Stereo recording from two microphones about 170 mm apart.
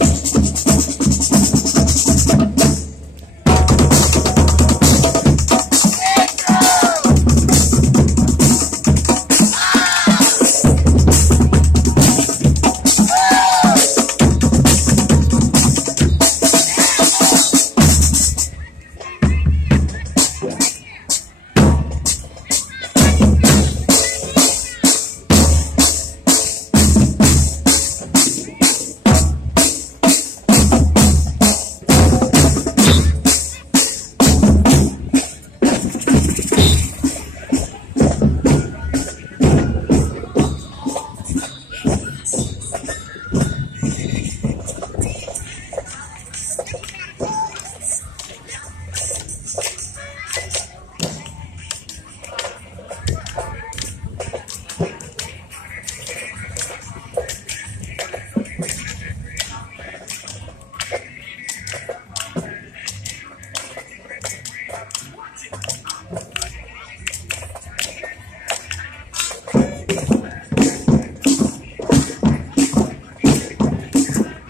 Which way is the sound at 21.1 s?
20° left (ahead or behind).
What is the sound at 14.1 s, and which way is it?
Music, centre (ahead or behind).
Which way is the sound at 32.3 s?
25° left (ahead or behind).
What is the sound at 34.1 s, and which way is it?
Music, 35° left (ahead or behind).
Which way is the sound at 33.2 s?
20° left (ahead or behind).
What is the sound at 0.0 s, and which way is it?
Music, 30° left (ahead or behind).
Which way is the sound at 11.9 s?
35° left (ahead or behind).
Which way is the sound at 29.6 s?
20° left (ahead or behind).